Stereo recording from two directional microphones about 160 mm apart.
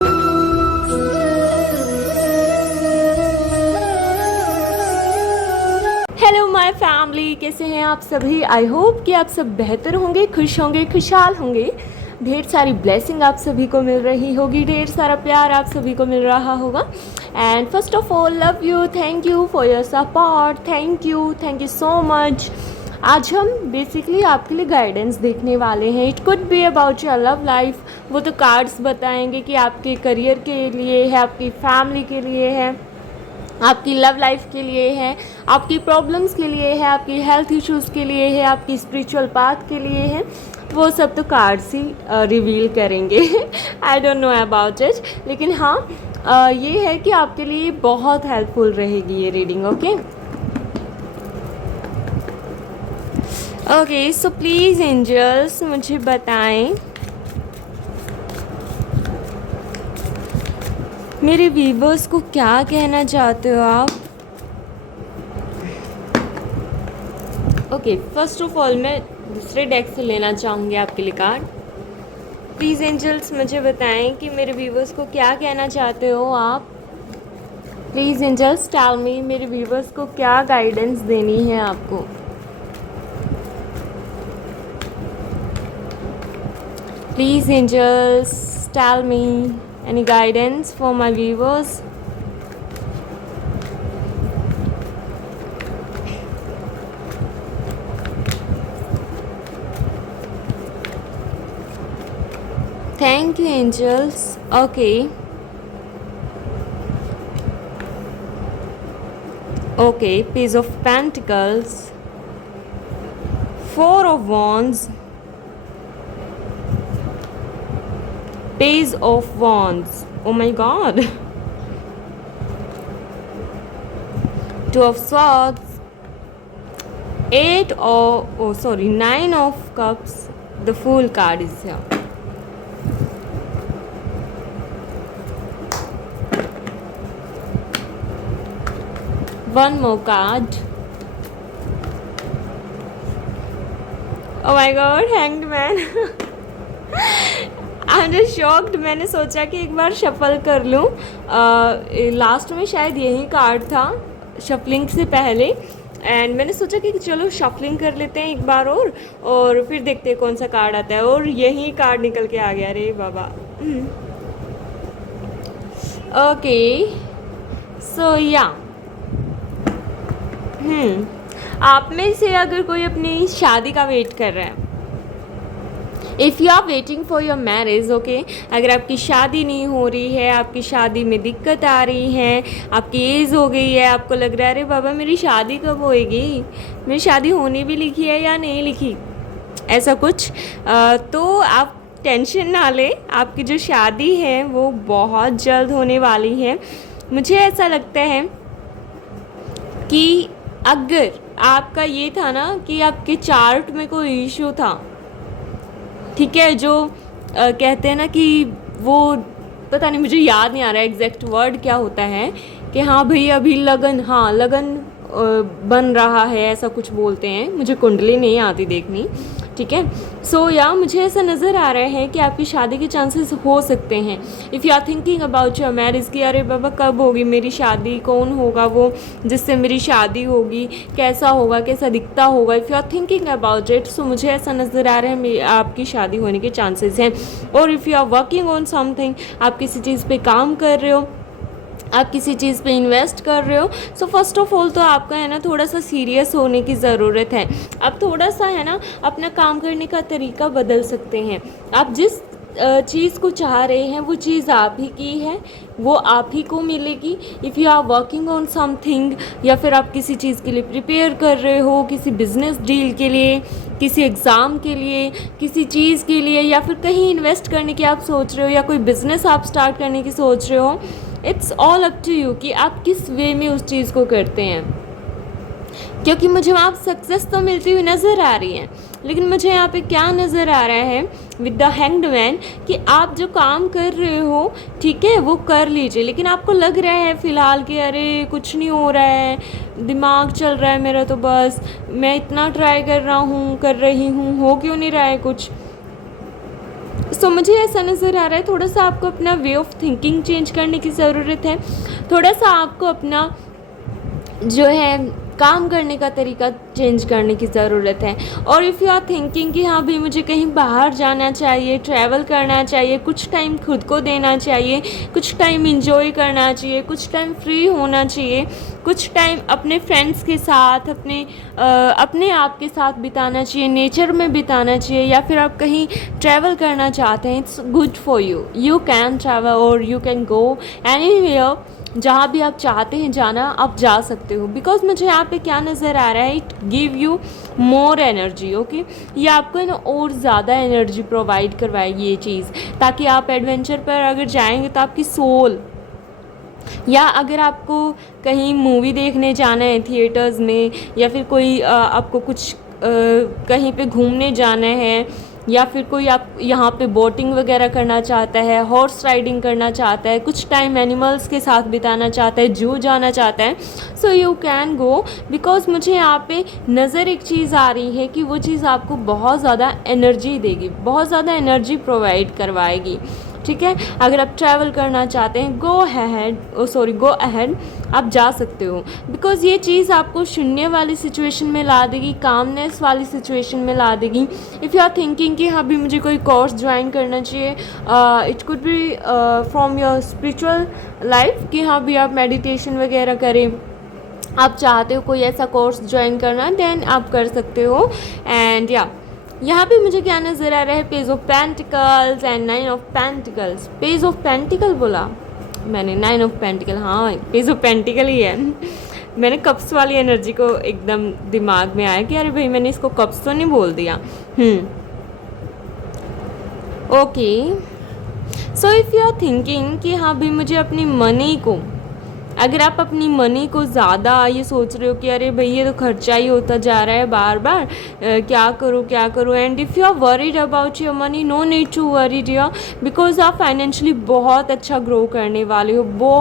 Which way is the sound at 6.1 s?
40° left (ahead or behind).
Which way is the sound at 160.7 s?
45° left (ahead or behind).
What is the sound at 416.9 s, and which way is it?
A woman's voice, 40° left (ahead or behind).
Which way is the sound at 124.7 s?
45° left (ahead or behind).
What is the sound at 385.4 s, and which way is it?
A woman's voice, 50° left (ahead or behind).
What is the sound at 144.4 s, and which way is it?
A woman's voice, 45° left (ahead or behind).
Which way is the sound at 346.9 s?
40° left (ahead or behind).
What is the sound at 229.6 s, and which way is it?
A woman's voice, 45° left (ahead or behind).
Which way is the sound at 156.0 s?
50° left (ahead or behind).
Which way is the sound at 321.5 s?
50° left (ahead or behind).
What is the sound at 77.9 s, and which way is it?
A woman's voice, 20° left (ahead or behind).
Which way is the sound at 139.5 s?
35° left (ahead or behind).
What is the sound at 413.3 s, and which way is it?
A woman's voice, 40° left (ahead or behind).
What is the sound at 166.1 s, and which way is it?
A woman's voice, 40° left (ahead or behind).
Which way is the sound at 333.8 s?
30° left (ahead or behind).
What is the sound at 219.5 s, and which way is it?
A woman's voice, 30° left (ahead or behind).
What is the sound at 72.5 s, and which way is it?
A woman's voice, 60° left (ahead or behind).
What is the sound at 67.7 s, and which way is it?
A woman's voice, 40° left (ahead or behind).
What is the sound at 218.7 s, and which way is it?
A woman's voice, 45° left (ahead or behind).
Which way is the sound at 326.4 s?
35° left (ahead or behind).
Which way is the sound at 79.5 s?
15° left (ahead or behind).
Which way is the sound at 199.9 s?
50° left (ahead or behind).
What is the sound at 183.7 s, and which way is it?
A woman's voice, 55° left (ahead or behind).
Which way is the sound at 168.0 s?
30° left (ahead or behind).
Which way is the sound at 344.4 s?
40° left (ahead or behind).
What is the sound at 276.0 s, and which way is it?
A woman's voice, 40° left (ahead or behind).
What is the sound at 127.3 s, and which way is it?
A woman's voice, 40° left (ahead or behind).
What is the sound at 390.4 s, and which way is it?
A woman's voice, 15° left (ahead or behind).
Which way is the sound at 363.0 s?
45° left (ahead or behind).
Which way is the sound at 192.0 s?
45° left (ahead or behind).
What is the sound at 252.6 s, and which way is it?
A woman's voice, 35° left (ahead or behind).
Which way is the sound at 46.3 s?
25° left (ahead or behind).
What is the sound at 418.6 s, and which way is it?
A woman's voice, 40° left (ahead or behind).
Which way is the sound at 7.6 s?
25° left (ahead or behind).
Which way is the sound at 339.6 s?
30° left (ahead or behind).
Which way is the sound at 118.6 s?
40° left (ahead or behind).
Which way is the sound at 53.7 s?
55° left (ahead or behind).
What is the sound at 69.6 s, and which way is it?
A woman's voice, 40° left (ahead or behind).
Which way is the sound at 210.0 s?
35° left (ahead or behind).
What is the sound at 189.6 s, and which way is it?
A woman's voice, 60° left (ahead or behind).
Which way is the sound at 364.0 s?
30° left (ahead or behind).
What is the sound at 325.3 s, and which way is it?
A woman's voice, 60° left (ahead or behind).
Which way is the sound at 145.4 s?
15° left (ahead or behind).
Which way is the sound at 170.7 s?
45° left (ahead or behind).